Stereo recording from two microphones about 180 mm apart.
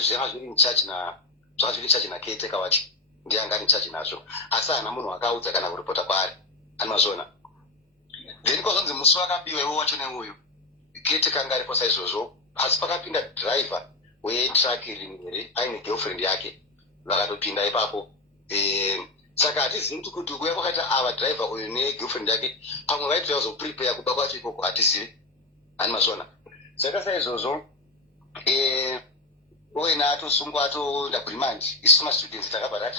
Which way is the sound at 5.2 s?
35° left (ahead or behind).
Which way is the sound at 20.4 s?
35° left (ahead or behind).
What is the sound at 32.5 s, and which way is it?
A man's voice, 35° left (ahead or behind).